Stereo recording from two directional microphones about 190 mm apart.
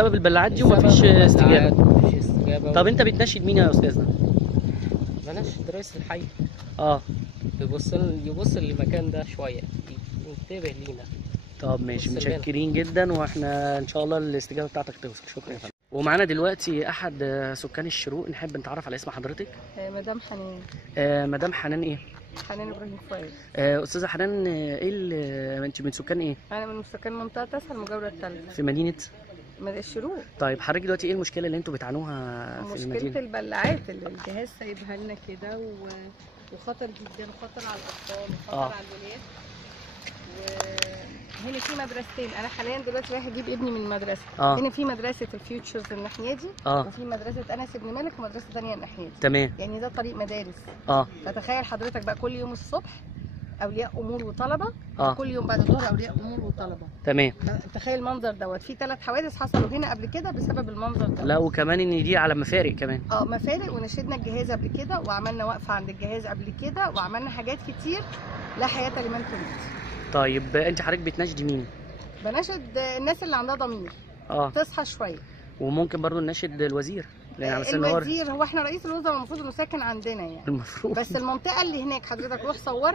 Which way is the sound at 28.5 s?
15° left (ahead or behind).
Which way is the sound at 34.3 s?
45° right (ahead or behind).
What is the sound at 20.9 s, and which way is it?
Speech, 15° left (ahead or behind).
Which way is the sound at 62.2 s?
10° left (ahead or behind).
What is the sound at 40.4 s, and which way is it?
Speech, 10° left (ahead or behind).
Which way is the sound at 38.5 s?
5° left (ahead or behind).